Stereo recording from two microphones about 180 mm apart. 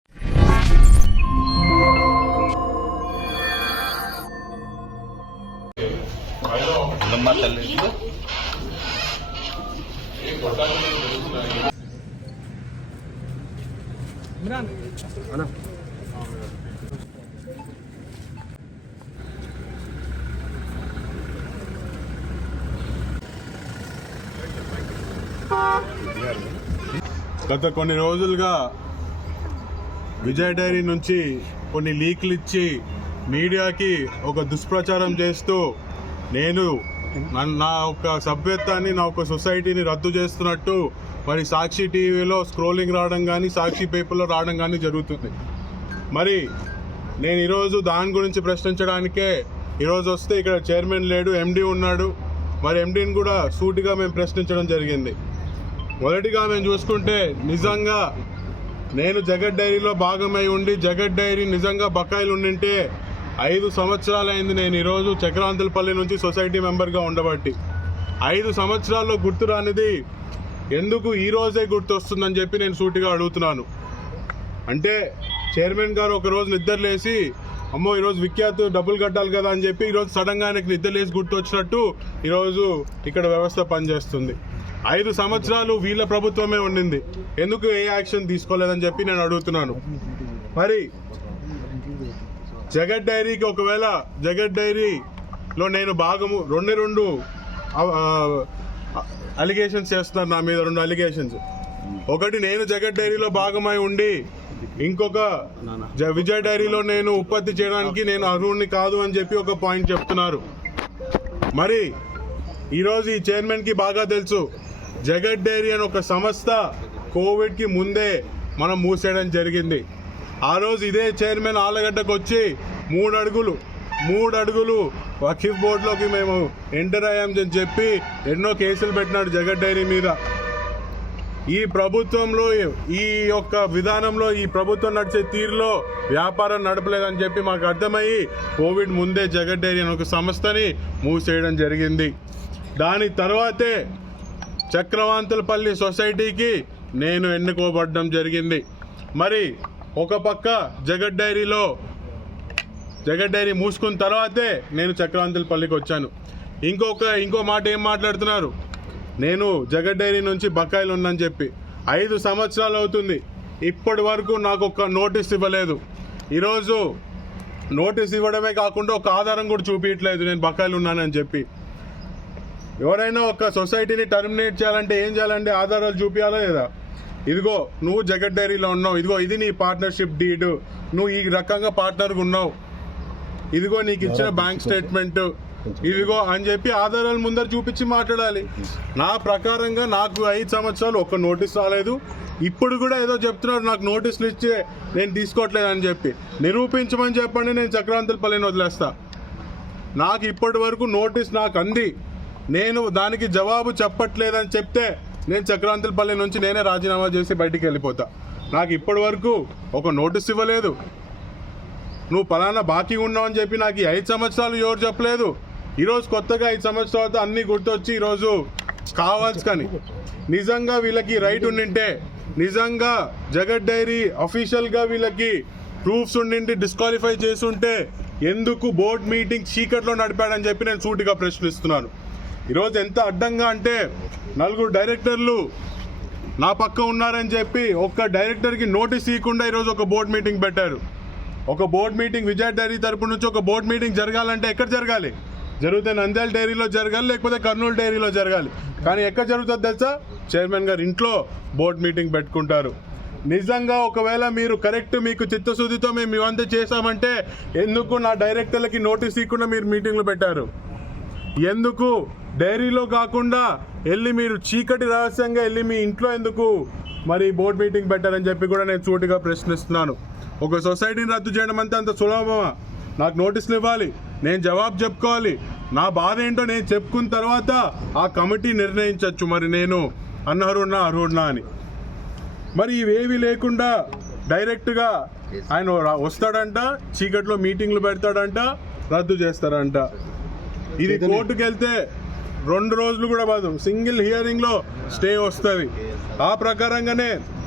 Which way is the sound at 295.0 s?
15° left (ahead or behind).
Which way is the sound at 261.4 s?
10° left (ahead or behind).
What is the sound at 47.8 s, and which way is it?
A man's voice, 20° left (ahead or behind).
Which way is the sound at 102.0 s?
20° left (ahead or behind).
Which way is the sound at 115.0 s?
15° left (ahead or behind).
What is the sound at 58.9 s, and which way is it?
A man's voice, 15° left (ahead or behind).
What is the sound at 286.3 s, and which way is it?
Speech, 15° left (ahead or behind).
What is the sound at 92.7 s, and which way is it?
A man's voice, 15° left (ahead or behind).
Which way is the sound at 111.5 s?
15° left (ahead or behind).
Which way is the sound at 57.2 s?
45° left (ahead or behind).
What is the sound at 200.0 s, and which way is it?
Speech, 20° left (ahead or behind).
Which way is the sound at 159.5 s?
20° left (ahead or behind).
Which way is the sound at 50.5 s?
10° left (ahead or behind).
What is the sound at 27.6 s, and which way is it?
Speech, 25° left (ahead or behind).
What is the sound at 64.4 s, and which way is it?
Speech, 40° left (ahead or behind).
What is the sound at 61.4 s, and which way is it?
Speech, 45° left (ahead or behind).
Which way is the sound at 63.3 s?
20° left (ahead or behind).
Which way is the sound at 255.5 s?
20° left (ahead or behind).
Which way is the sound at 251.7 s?
25° left (ahead or behind).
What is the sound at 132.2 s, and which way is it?
Speech, 15° left (ahead or behind).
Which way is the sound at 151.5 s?
15° left (ahead or behind).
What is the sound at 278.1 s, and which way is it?
Speech, 10° left (ahead or behind).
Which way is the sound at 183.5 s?
20° left (ahead or behind).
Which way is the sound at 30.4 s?
15° left (ahead or behind).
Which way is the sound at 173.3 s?
25° left (ahead or behind).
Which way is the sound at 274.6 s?
15° left (ahead or behind).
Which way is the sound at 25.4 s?
Centre (ahead or behind).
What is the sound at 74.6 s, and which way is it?
A man's voice, 20° left (ahead or behind).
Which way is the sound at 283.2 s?
10° left (ahead or behind).